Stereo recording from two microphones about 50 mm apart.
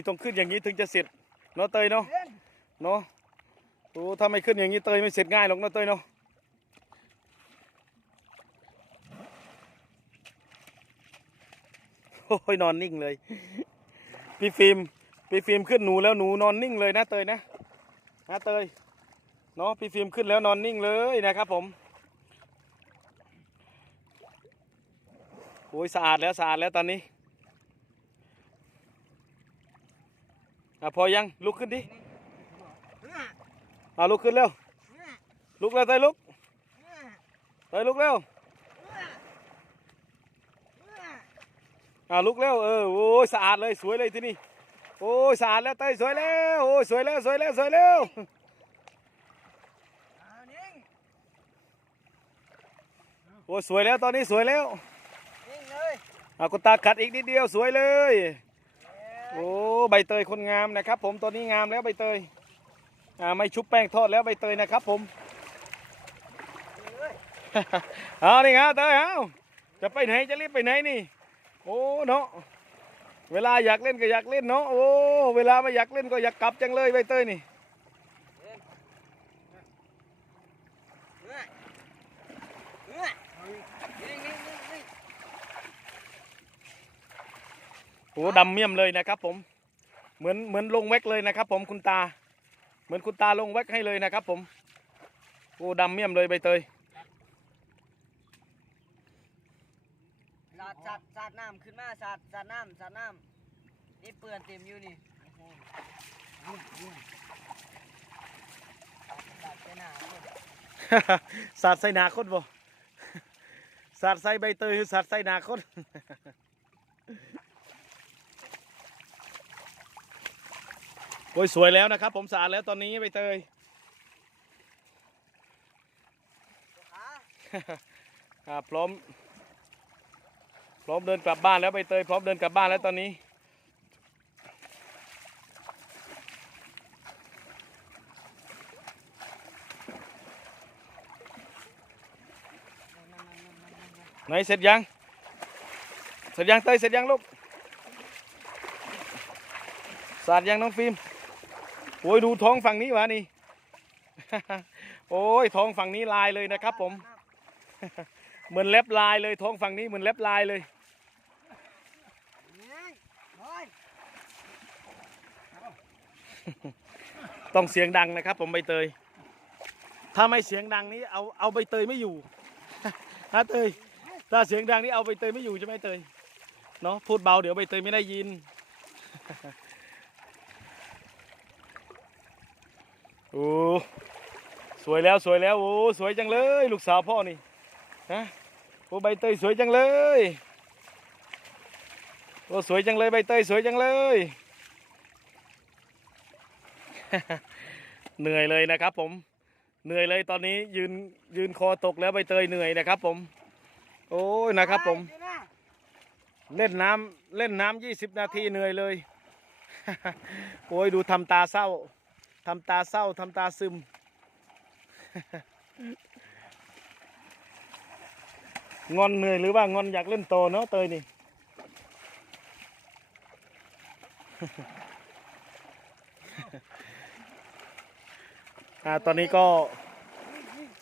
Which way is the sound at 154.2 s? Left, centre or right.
Centre.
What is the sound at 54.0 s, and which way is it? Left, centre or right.
Speech, left.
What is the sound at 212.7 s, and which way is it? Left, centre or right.
Speech, right.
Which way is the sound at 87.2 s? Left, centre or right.
Centre.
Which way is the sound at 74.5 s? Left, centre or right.
Left.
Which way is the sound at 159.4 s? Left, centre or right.
Left.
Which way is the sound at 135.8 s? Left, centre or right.
Left.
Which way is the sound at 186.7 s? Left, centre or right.
Centre.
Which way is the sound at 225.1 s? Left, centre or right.
Right.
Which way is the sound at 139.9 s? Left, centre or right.
Left.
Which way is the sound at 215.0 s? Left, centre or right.
Right.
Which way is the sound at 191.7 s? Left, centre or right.
Right.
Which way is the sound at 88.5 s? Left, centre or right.
Left.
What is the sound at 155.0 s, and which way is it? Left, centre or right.
Speech, left.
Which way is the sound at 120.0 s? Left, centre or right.
Left.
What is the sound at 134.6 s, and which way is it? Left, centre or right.
Splash, left.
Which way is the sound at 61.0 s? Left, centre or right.
Left.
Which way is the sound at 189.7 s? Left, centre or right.
Centre.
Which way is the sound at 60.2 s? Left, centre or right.
Left.